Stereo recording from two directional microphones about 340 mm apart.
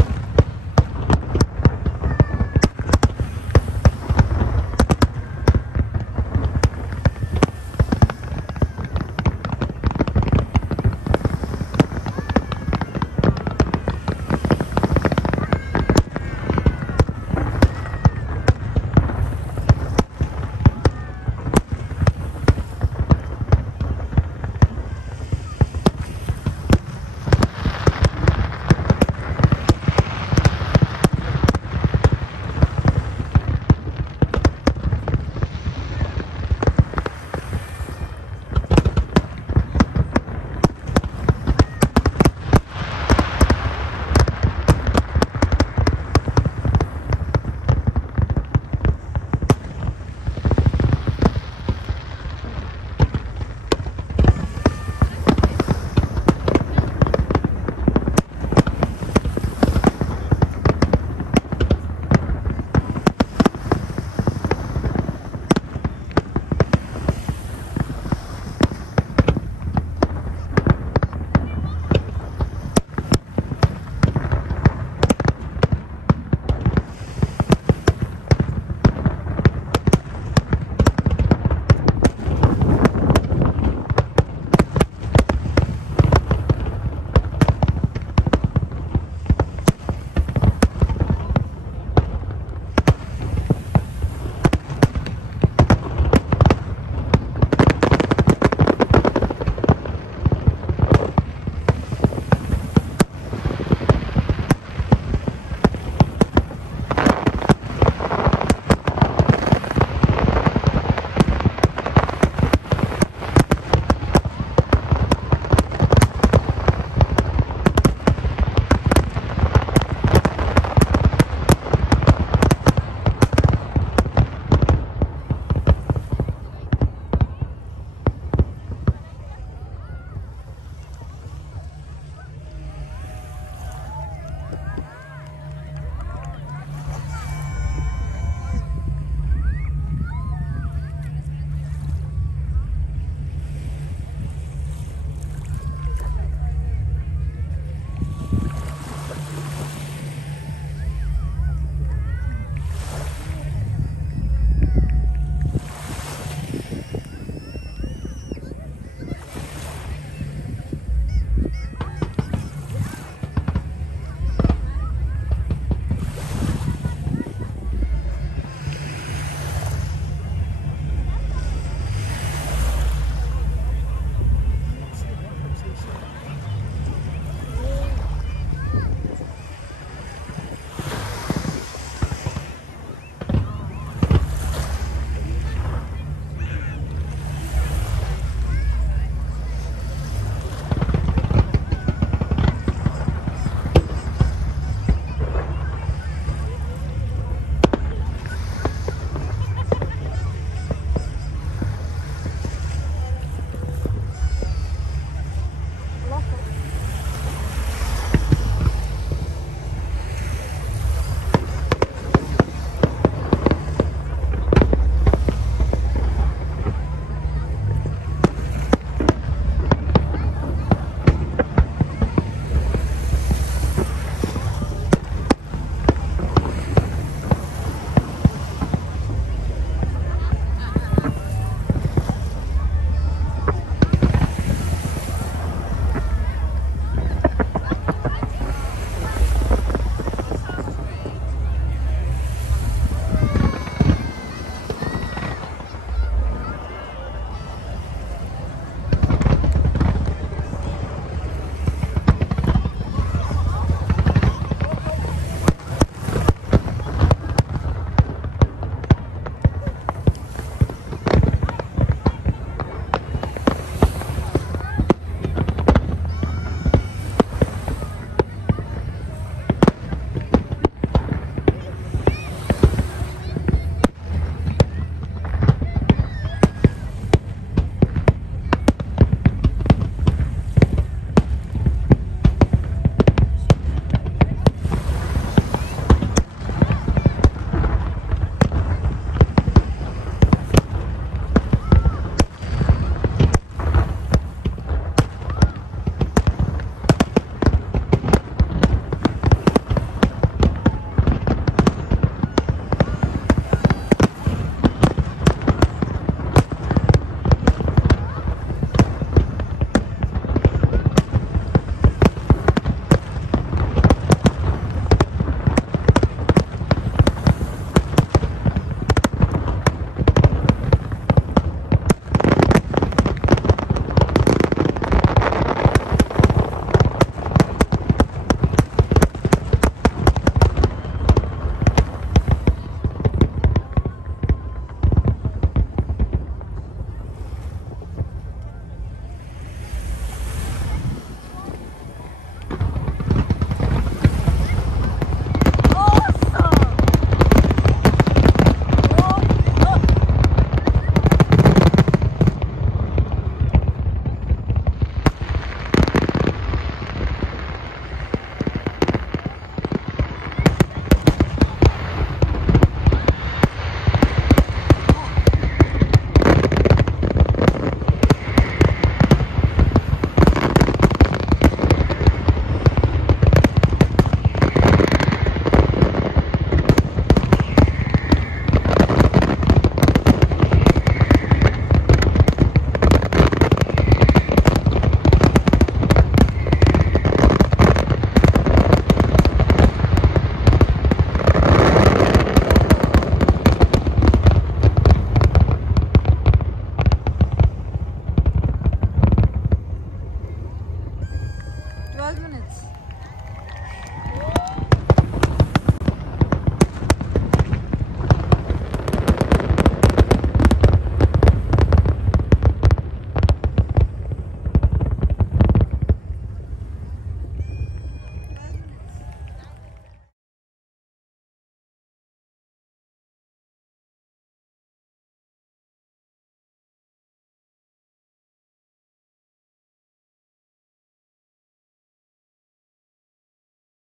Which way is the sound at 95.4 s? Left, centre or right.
Centre.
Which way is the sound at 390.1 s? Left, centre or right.
Centre.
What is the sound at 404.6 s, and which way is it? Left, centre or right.
Clip-clop, centre.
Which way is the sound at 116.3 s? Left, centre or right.
Centre.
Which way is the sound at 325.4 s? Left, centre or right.
Centre.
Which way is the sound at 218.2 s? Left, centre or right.
Centre.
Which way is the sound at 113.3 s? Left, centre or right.
Centre.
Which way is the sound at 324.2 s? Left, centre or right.
Centre.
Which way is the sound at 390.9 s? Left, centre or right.
Centre.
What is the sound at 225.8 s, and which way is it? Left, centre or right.
Run, centre.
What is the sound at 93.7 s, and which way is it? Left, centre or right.
Heart sounds, centre.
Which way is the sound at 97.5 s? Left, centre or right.
Centre.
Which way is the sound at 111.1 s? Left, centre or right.
Centre.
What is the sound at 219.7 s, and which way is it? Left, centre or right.
Fireworks, centre.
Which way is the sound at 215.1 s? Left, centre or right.
Left.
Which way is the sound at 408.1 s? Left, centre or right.
Centre.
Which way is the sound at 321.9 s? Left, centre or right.
Centre.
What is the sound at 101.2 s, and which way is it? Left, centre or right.
Fireworks, centre.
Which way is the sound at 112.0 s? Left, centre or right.
Centre.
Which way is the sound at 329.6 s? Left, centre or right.
Centre.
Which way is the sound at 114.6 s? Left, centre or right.
Centre.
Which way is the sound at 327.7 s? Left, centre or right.
Centre.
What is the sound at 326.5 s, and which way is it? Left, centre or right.
Fireworks, centre.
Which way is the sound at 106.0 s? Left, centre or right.
Centre.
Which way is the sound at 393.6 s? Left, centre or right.
Centre.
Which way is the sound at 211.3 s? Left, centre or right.
Centre.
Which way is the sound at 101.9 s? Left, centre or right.
Centre.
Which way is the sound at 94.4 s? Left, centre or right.
Centre.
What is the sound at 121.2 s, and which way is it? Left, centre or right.
Fireworks, centre.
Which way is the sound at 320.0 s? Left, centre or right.
Centre.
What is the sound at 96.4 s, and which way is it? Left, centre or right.
Fireworks, centre.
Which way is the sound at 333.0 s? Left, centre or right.
Centre.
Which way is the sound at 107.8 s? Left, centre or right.
Centre.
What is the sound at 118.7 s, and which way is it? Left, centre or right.
Fireworks, centre.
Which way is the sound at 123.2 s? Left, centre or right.
Centre.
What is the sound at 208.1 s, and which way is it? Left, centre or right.
Clip-clop, centre.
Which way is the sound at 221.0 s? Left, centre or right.
Centre.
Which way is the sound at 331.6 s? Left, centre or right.
Centre.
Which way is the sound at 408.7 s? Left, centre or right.
Centre.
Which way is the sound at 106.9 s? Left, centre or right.
Centre.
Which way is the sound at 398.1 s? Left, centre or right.
Centre.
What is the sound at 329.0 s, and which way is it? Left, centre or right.
Clip-clop, centre.